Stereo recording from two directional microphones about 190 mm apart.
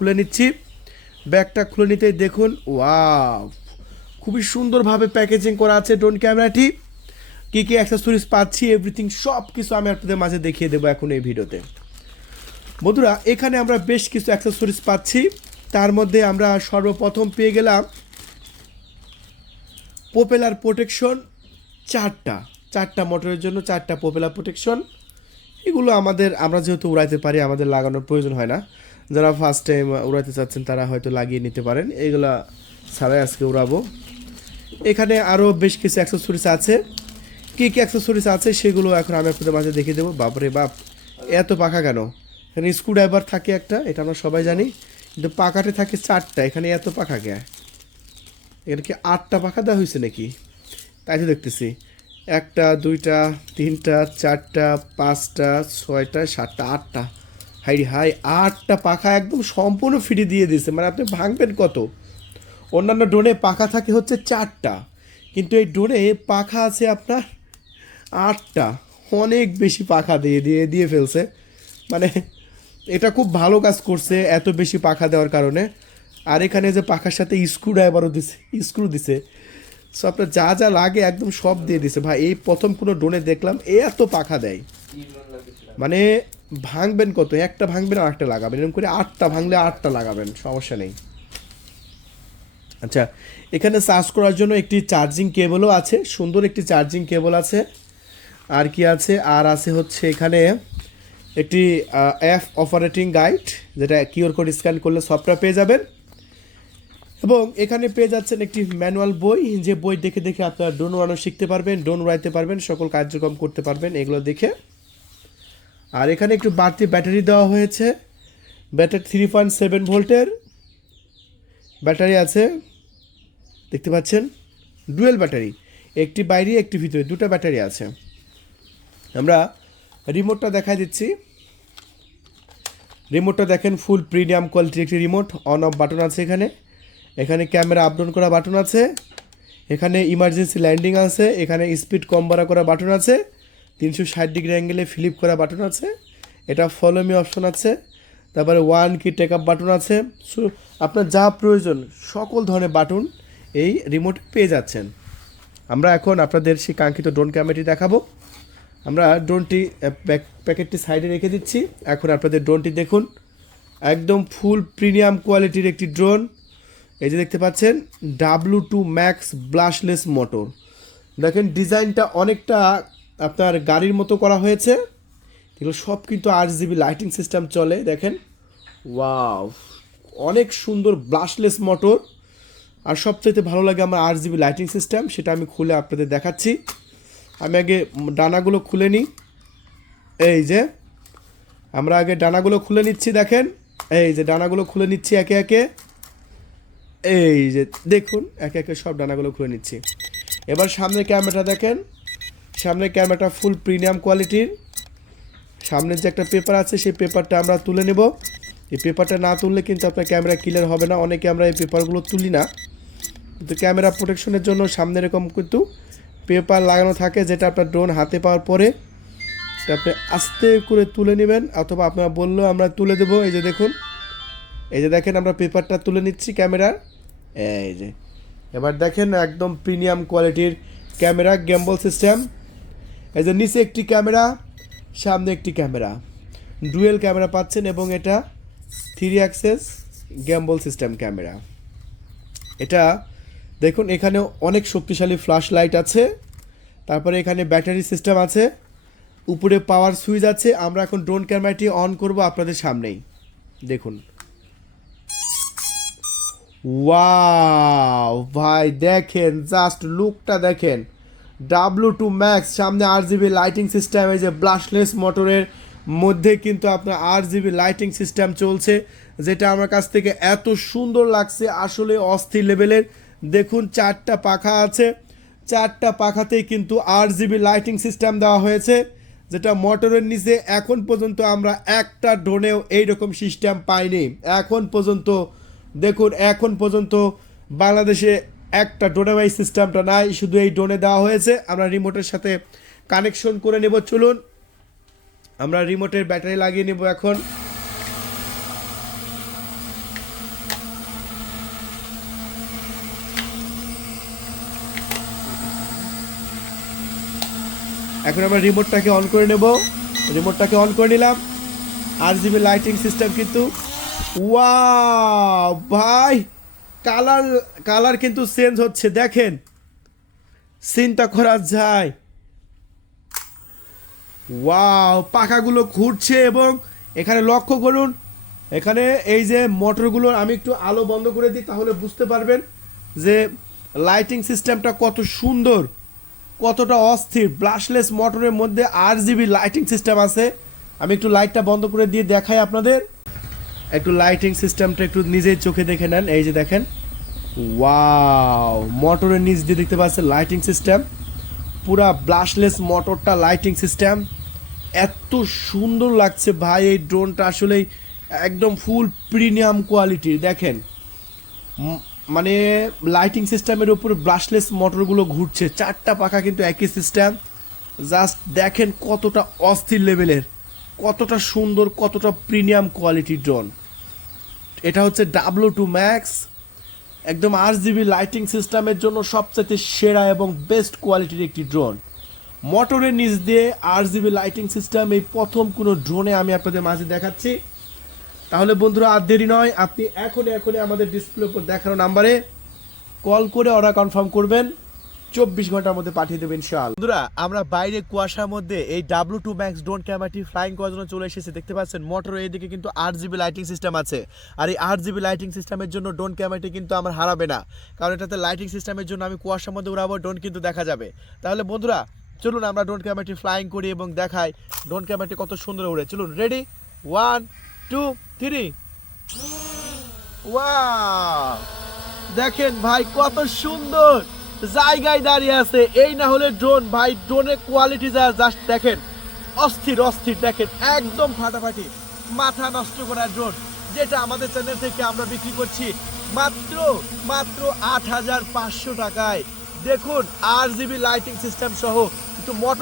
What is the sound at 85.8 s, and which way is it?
Speech, 45° left (ahead or behind).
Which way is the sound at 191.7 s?
40° left (ahead or behind).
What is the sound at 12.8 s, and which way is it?
Speech, 50° left (ahead or behind).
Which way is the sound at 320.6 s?
55° left (ahead or behind).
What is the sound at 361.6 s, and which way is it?
Speech, 35° left (ahead or behind).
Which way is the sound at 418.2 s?
25° left (ahead or behind).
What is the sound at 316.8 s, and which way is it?
A man's voice, 50° left (ahead or behind).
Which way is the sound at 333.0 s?
45° left (ahead or behind).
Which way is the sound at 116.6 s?
55° left (ahead or behind).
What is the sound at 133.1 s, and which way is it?
Speech, 40° left (ahead or behind).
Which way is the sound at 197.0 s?
45° left (ahead or behind).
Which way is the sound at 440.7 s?
35° left (ahead or behind).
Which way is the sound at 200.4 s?
35° left (ahead or behind).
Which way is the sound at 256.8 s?
40° left (ahead or behind).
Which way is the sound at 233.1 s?
30° left (ahead or behind).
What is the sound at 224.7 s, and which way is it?
Speech, 40° left (ahead or behind).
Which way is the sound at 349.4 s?
35° left (ahead or behind).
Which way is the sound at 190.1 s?
40° left (ahead or behind).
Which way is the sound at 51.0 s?
50° left (ahead or behind).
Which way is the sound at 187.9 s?
35° left (ahead or behind).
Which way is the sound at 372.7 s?
40° left (ahead or behind).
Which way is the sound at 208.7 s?
45° left (ahead or behind).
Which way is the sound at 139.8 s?
45° left (ahead or behind).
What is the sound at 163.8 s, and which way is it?
Speech, 35° left (ahead or behind).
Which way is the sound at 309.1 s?
30° left (ahead or behind).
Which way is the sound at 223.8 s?
80° right.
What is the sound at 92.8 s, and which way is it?
Speech, 50° left (ahead or behind).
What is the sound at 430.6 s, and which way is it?
Speech, 30° left (ahead or behind).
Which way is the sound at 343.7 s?
55° left (ahead or behind).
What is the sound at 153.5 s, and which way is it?
Speech, 55° left (ahead or behind).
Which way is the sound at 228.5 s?
20° left (ahead or behind).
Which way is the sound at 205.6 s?
40° left (ahead or behind).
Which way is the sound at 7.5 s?
40° left (ahead or behind).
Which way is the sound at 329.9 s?
65° left (ahead or behind).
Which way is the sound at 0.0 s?
50° left (ahead or behind).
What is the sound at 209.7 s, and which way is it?
Speech, 45° left (ahead or behind).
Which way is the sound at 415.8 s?
25° left (ahead or behind).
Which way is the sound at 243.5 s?
40° left (ahead or behind).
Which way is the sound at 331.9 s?
80° left.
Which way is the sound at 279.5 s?
40° left (ahead or behind).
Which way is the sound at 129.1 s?
45° left (ahead or behind).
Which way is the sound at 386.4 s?
55° left (ahead or behind).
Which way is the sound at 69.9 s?
40° left (ahead or behind).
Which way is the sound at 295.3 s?
55° left (ahead or behind).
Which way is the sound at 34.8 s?
50° left (ahead or behind).